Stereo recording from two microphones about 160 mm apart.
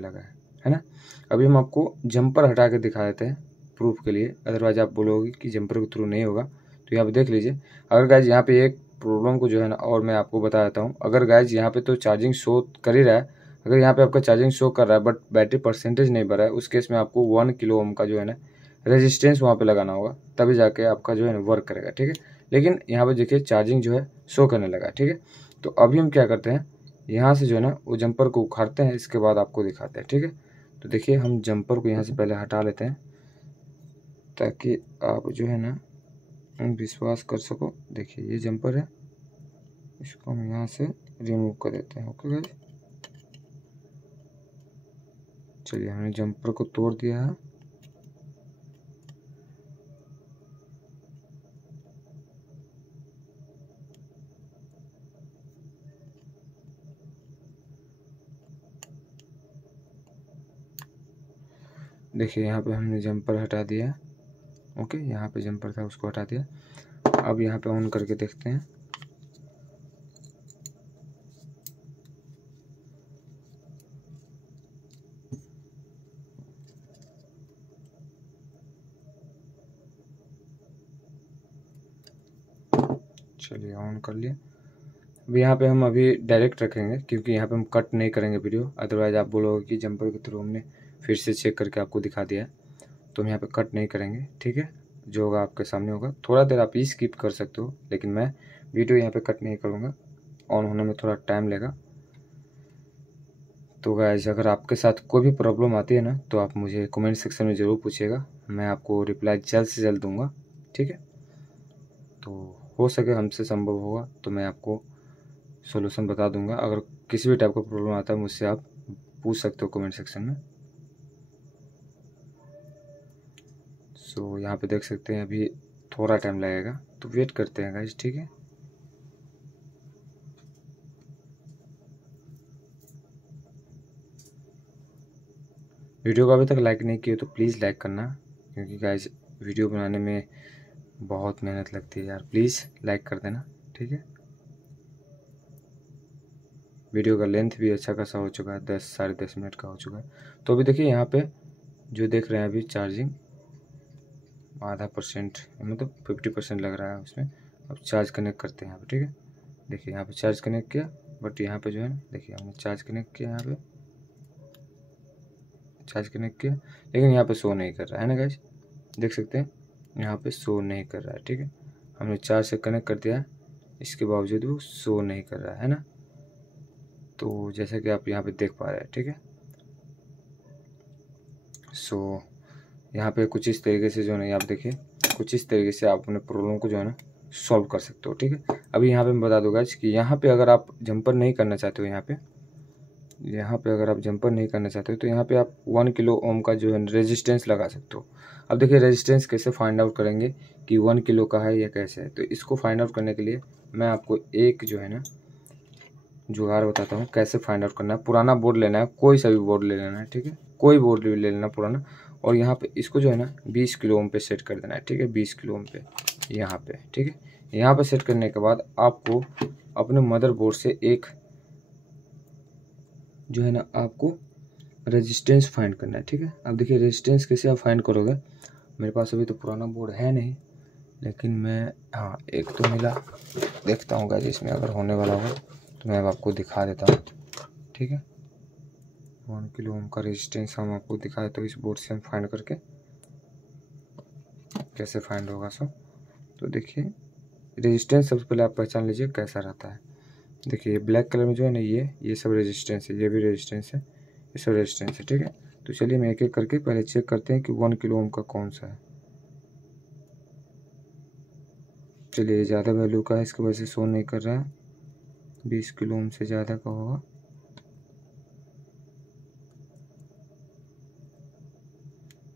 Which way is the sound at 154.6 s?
5° right (ahead or behind).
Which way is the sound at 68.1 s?
5° right (ahead or behind).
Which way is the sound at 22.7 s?
5° right (ahead or behind).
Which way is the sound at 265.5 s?
15° right (ahead or behind).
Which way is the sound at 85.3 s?
5° right (ahead or behind).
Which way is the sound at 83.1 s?
5° right (ahead or behind).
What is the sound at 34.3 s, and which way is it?
Speech, 10° right (ahead or behind).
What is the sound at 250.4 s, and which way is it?
Speech, centre (ahead or behind).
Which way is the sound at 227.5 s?
65° right (ahead or behind).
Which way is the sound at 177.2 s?
Centre (ahead or behind).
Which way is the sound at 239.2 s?
20° right (ahead or behind).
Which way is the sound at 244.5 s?
15° right (ahead or behind).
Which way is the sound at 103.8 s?
Centre (ahead or behind).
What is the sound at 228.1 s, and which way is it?
Speech, 30° right (ahead or behind).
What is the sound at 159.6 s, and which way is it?
Speech, 5° right (ahead or behind).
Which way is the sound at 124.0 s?
Centre (ahead or behind).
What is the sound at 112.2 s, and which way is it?
Speech, centre (ahead or behind).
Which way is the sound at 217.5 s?
5° right (ahead or behind).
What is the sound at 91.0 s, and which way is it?
Speech, 5° right (ahead or behind).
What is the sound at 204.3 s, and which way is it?
Speech, 15° right (ahead or behind).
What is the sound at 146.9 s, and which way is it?
Speech, 5° right (ahead or behind).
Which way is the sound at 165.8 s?
Centre (ahead or behind).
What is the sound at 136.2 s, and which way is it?
Speech, 5° right (ahead or behind).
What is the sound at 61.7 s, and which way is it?
Speech, centre (ahead or behind).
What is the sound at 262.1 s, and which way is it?
Speech, 15° right (ahead or behind).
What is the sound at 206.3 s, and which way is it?
Speech, 10° right (ahead or behind).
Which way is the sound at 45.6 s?
Centre (ahead or behind).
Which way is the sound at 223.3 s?
50° right (ahead or behind).